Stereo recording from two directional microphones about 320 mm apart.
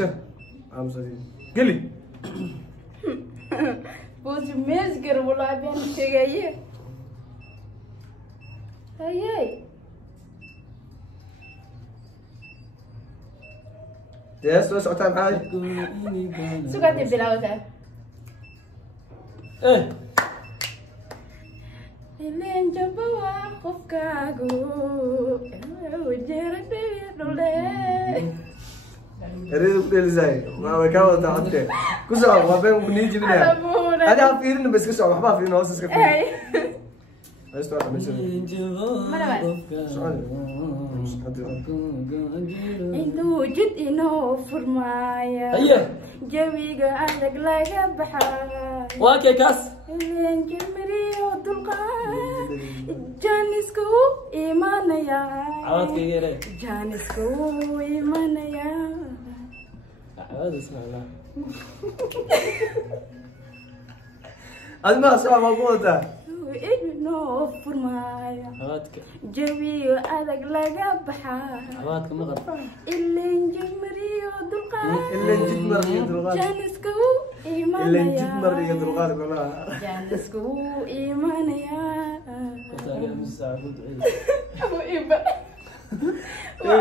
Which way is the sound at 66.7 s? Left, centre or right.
Centre.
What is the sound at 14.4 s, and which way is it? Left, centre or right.
A woman's voice, centre.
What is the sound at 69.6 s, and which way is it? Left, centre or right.
Singing, centre.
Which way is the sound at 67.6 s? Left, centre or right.
Centre.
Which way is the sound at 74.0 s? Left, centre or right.
Centre.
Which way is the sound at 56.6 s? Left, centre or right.
Centre.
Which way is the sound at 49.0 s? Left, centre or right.
Centre.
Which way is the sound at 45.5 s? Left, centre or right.
Centre.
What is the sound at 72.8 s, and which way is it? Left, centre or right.
Child singing, centre.